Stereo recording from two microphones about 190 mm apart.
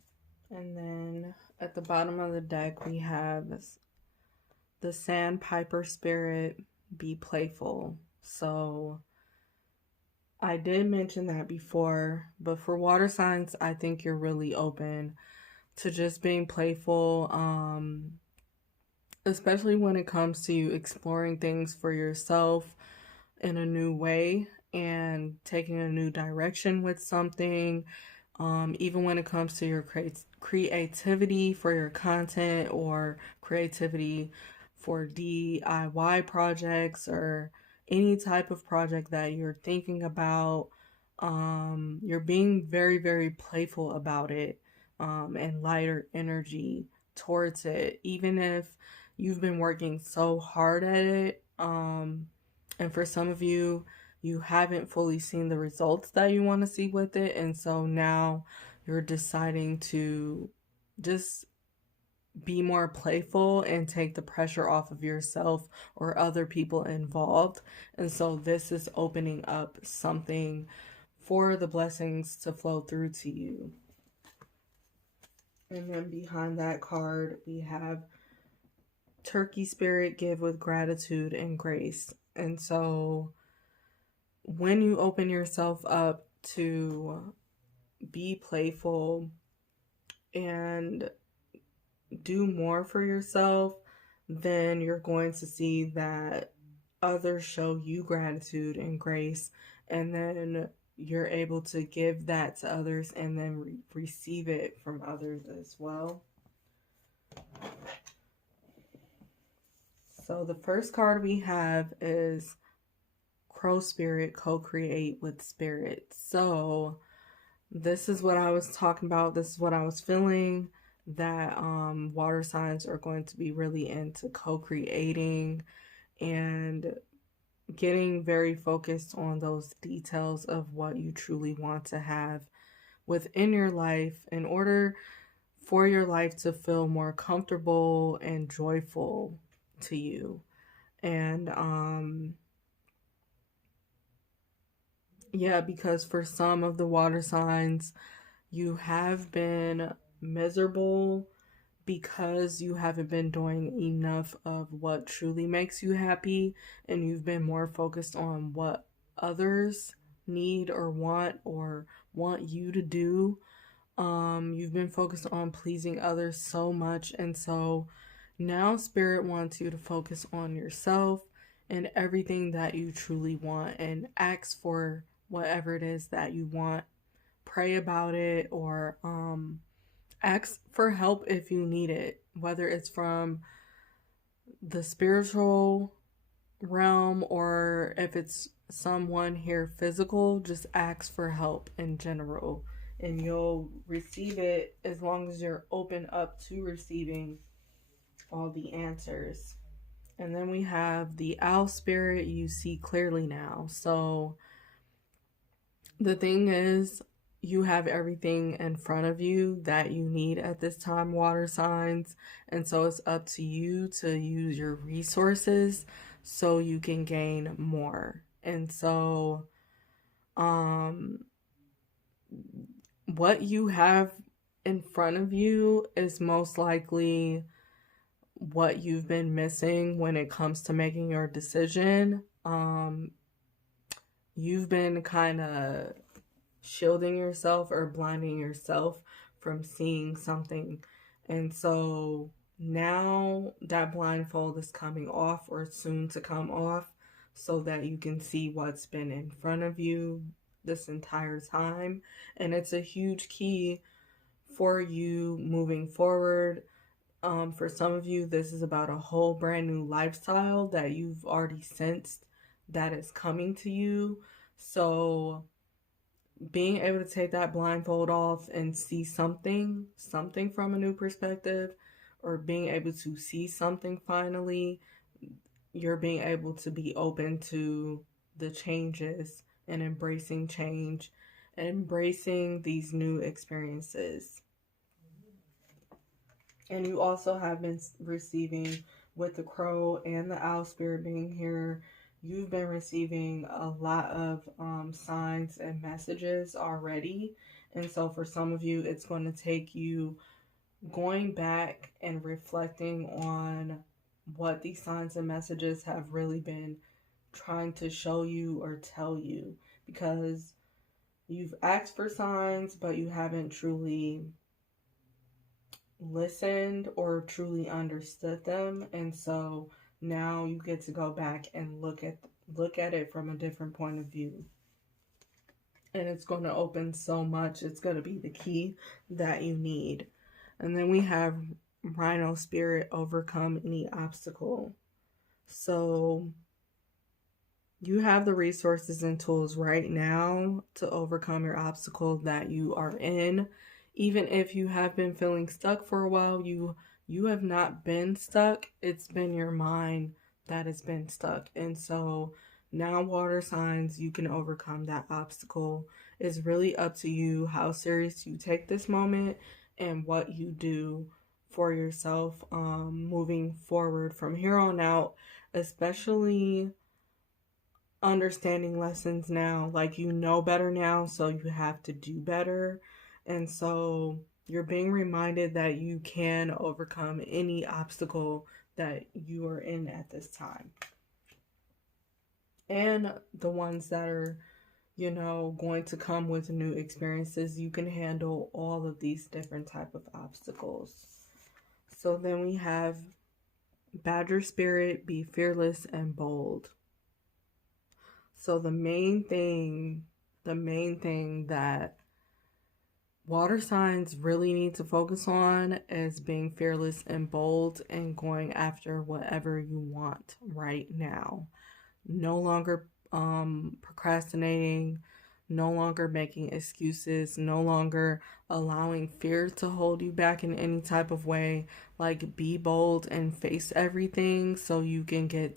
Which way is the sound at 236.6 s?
40° left (ahead or behind).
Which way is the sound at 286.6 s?
30° left (ahead or behind).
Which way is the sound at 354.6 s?
40° left (ahead or behind).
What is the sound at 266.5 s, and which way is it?
Speech, 40° left (ahead or behind).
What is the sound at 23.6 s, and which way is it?
Speech, 40° left (ahead or behind).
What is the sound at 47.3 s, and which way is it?
Speech, 40° left (ahead or behind).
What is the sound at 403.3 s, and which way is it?
Speech, 45° left (ahead or behind).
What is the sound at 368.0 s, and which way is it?
Speech, 40° left (ahead or behind).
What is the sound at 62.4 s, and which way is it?
Speech, 40° left (ahead or behind).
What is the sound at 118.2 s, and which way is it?
Speech, 45° left (ahead or behind).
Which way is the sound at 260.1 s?
35° left (ahead or behind).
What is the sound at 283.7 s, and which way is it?
Speech, 40° left (ahead or behind).